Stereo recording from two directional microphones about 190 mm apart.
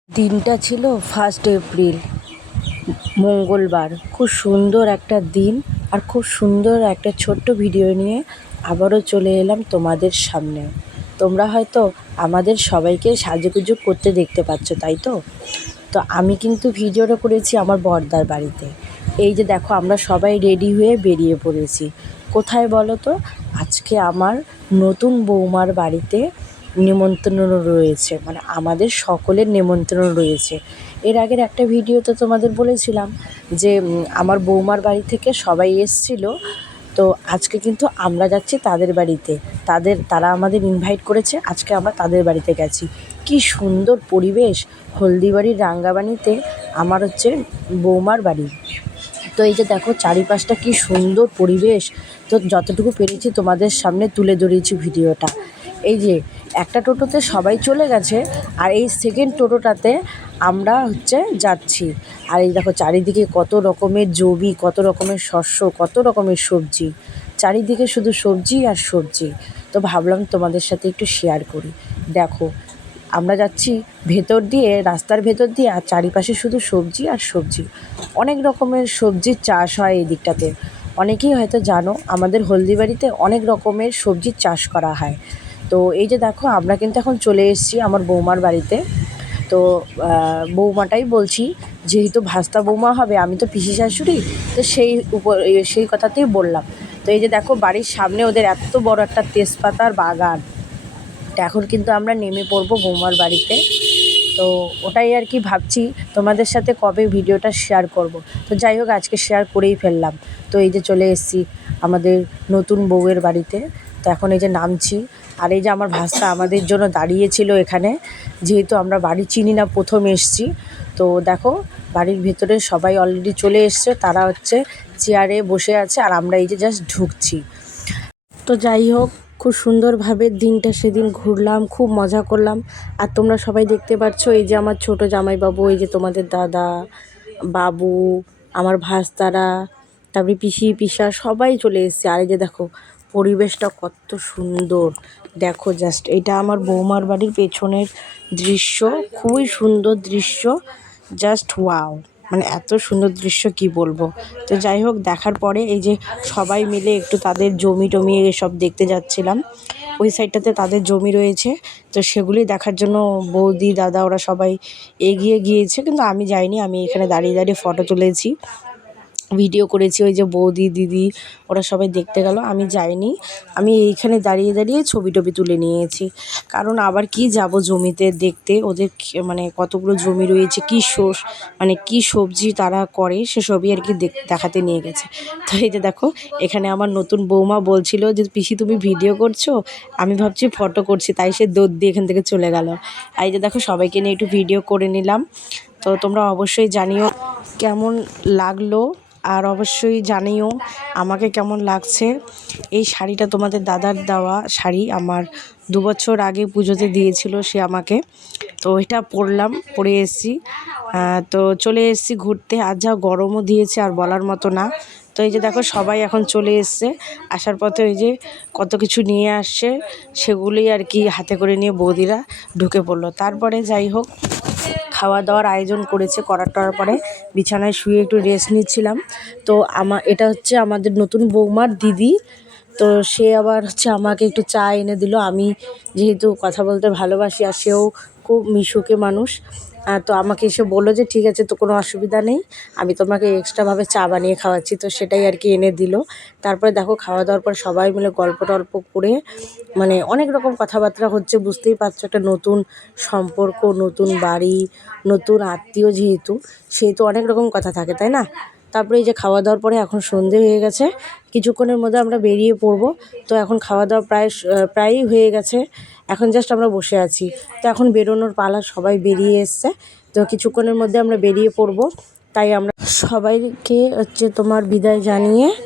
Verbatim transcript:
দিনটা ছিল first April, মঙ্গলবার। খুব সুন্দর একটা দিন আর খুব সুন্দর একটা ছোট্ট ভিডিও নিয়ে আবারও চলে এলাম তোমাদের সামনে। তোমরা হয়তো আমাদের সবাইকে সাজুগুজু করতে দেখতে পাচ্ছ, তাই তো? তো আমি কিন্তু ভিডিওটা করেছি আমার বড়দার বাড়িতে। এই যে দেখো, আমরা সবাই রেডি হয়ে বেরিয়ে পড়েছি। কোথায় বলো তো? আজকে আমার নতুন বৌমার বাড়িতে নিমন্ত্রণ রয়েছে, মানে আমাদের সকলের নিমন্ত্রণ রয়েছে। এর আগের একটা ভিডিওতে তোমাদের বলেছিলাম যে আমার বৌমার বাড়ি থেকে সবাই এসছিল, তো আজকে কিন্তু আমরা যাচ্ছি তাদের বাড়িতে। তাদের তারা আমাদের ইনভাইট করেছে, আজকে আমরা তাদের বাড়িতে গেছি। কি সুন্দর পরিবেশ! হলদিবাড়ির রাঙ্গাবানিতে আমার হচ্ছে বৌমার বাড়ি। তো এই যে দেখো চারিপাশটা কি সুন্দর পরিবেশ। তো যতটুকু পেরেছি তোমাদের সামনে তুলে ধরেছি ভিডিওটা। এই যে একটা টোটোতে সবাই চলে গেছে, আর এই সেকেন্ড টোটোটাতে আমরা হচ্ছে যাচ্ছি। আর এই দেখো চারিদিকে কত রকমের জমি, কত রকমের শস্য, কত রকমের সবজি, চারিদিকে শুধু সবজি আর সবজি। তো ভাবলাম তোমাদের সাথে একটু শেয়ার করি। দেখো আমরা যাচ্ছি ভেতর দিয়ে, রাস্তার ভেতর দিয়ে, আর চারিপাশে শুধু সবজি আর সবজি। অনেক রকমের সবজির চাষ হয় এই দিকটাতে। অনেকেই হয়তো জানো আমাদের হলদিবাড়িতে অনেক রকমের সবজির চাষ করা হয়। তো এই যে দেখো আমরা কিন্তু এখন চলে এসেছি আমার বৌমার বাড়িতে। তো বৌমাটাই বলছি, যেহেতু ভাস্তা বৌমা হবে, আমি তো পিসি শাশুড়ি, তো সেই উপর সেই কথাতেই বললাম। তো এই যে দেখো বাড়ির সামনে ওদের এত বড় একটা তেজপাতার বাগান। এখন কিন্তু আমরা নেমে পড়বো বৌমার বাড়িতে। তো ওটাই আর কি ভাবছি তোমাদের সাথে কবে ভিডিওটা শেয়ার করব। তো যাই হোক, আজকে শেয়ার করেই ফেললাম। তো এই যে চলে এসেছি আমাদের নতুন বউয়ের বাড়িতে। তো এখন এই যে নামছি, আর এই যে আমার ভাস্তা আমাদের জন্য দাঁড়িয়েছিল এখানে, যেহেতু আমরা বাড়ি চিনি না, প্রথম এসছি। তো দেখো বাড়ির ভেতরে সবাই অলরেডি চলে এসছে, তারা হচ্ছে চেয়ারে বসে আছে, আর আমরা এই যে জাস্ট ঢুকছি। তো যাই হোক, খুব সুন্দরভাবে দিনটা সেদিন ঘুরলাম, খুব মজা করলাম। আর তোমরা সবাই দেখতে পাচ্ছ, এই যে আমার ছোটো জামাইবাবু, এই যে তোমাদের দাদা, বাবু, আমার ভাস্তারা, তারপরে পিসি পিসা সবাই চলে এসছে। আর এই যে দেখো পরিবেশটা কত সুন্দর। দেখো জাস্ট, এটা আমার বৌমার বাড়ির পেছনের দৃশ্য, খুবই সুন্দর দৃশ্য, জাস্ট ওয়াও, মানে এত সুন্দর দৃশ্য কি বলবো। তো যাই হোক, দেখার পরে এই যে সবাই মিলে একটু তাদের জমি টমি এসব দেখতে যাচ্ছিলাম। ওই সাইডটাতে তাদের জমি রয়েছে, তো সেগুলি দেখার জন্য বৌদি দাদা ওরা সবাই এগিয়ে গিয়েছে, কিন্তু আমি যাইনি। আমি এখানে দাঁড়িয়ে দাঁড়িয়ে ফটো তুলেছি, ভিডিও করেছি। ওই যে বৌদি দিদি ওরা সবাই দেখতে গেল, আমি যাইনি। আমি এইখানে দাঁড়িয়ে দাঁড়িয়ে ছবি টবি তুলে নিয়েছি, কারণ আবার কি যাব জমিতে দেখতে, ওদের মানে কতগুলো জমি রয়েছে, কী শোষ মানে কী সবজি তারা করে সেসবই আর কি দেখাতে নিয়ে গেছে। তো এই যে দেখো এখানে আমার নতুন বৌমা বলছিল যে পিসি তুমি ভিডিও করছো, আমি ভাবছি ফটো করছি, তাই সে দৌড় দিয়ে এখান থেকে চলে গেল। আর এই যে দেখো সবাইকে নিয়ে একটু ভিডিও করে নিলাম। তো তোমরা অবশ্যই জানিও কেমন লাগলো, আর অবশ্যই জানিও আমাকে কেমন লাগছে। এই শাড়িটা তোমাদের দাদার দেওয়া শাড়ি, আমার দু বছর আগে পুজোতে দিয়েছিল সে আমাকে। তো এটা পরলাম, পরে এসেছি। তো চলে এসেছি ঘুরতে। আর যা গরমও দিয়েছে আর বলার মতো না। তো এই যে দেখো সবাই এখন চলে এসছে, আসার পথে ওই যে কত কিছু নিয়ে আসছে, সেগুলোই আর কি হাতে করে নিয়ে বৌদিরা ঢুকে পড়লো। তারপরে যাই হোক খাওয়া দাওয়ার আয়োজন করেছে, করার টরার পরে বিছানায় শুয়ে একটু রেস্ট নিচ্ছিলাম। তো আমার এটা হচ্ছে আমাদের নতুন বৌমার দিদি, তো সে আবার হচ্ছে আমাকে একটু চা এনে দিল। আমি যেহেতু কথা বলতে ভালোবাসি, আর সেও খুব মিশুকে মানুষ, তো আমাকে এসে বললো যে ঠিক আছে, তো কোনো অসুবিধা নেই, আমি তোমাকে এক্সট্রাভাবে চা বানিয়ে খাওয়াচ্ছি। তো সেটাই আর কি এনে দিল। তারপরে দেখো খাওয়া দাওয়ার পর সবাই মিলে গল্প টল্প করে, মানে অনেক রকম কথাবার্তা হচ্ছে, বুঝতেই পারছো একটা নতুন সম্পর্ক, নতুন বাড়ি, নতুন আত্মীয়, যেহেতু সেহেতু অনেক রকম কথা থাকে, তাই না? তারপরে এই যে খাওয়া দাওয়ার পরে এখন সন্ধে হয়ে গেছে, কিছুক্ষণের মধ্যে আমরা বেরিয়ে পড়বো। তো এখন খাওয়া দাওয়া প্রায় প্রায়ই হয়ে গেছে, এখন জাস্ট আমরা বসে আছি। তো এখন বেরোনোর পালা, সবাই বেরিয়ে এসছে, তো কিছুক্ষণের মধ্যে আমরা বেরিয়ে পড়বো। তাই আমরা সবাইকে হচ্ছে তোমার বিদায় জানিয়ে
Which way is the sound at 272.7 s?
20° left (ahead or behind).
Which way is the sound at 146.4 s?
5° left (ahead or behind).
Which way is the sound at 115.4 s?
5° left (ahead or behind).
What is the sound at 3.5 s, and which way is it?
Speech, 10° left (ahead or behind).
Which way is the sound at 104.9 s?
Centre (ahead or behind).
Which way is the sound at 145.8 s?
15° left (ahead or behind).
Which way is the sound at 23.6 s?
15° left (ahead or behind).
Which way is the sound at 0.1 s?
25° left (ahead or behind).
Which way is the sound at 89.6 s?
20° right (ahead or behind).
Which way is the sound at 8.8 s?
5° right (ahead or behind).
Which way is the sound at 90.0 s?
5° left (ahead or behind).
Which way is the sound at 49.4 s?
Centre (ahead or behind).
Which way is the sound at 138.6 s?
10° left (ahead or behind).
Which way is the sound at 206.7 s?
5° left (ahead or behind).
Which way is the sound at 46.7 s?
5° left (ahead or behind).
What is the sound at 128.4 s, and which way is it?
Speech, 25° left (ahead or behind).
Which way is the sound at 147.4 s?
25° left (ahead or behind).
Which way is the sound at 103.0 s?
5° left (ahead or behind).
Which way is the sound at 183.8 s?
5° left (ahead or behind).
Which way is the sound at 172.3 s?
25° left (ahead or behind).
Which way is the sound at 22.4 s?
Centre (ahead or behind).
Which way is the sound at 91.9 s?
Centre (ahead or behind).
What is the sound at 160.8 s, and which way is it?
Speech, 20° left (ahead or behind).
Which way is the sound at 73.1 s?
10° left (ahead or behind).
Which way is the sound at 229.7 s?
5° left (ahead or behind).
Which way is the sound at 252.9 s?
10° left (ahead or behind).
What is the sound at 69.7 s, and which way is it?
A woman's voice, 5° left (ahead or behind).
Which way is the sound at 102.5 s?
15° right (ahead or behind).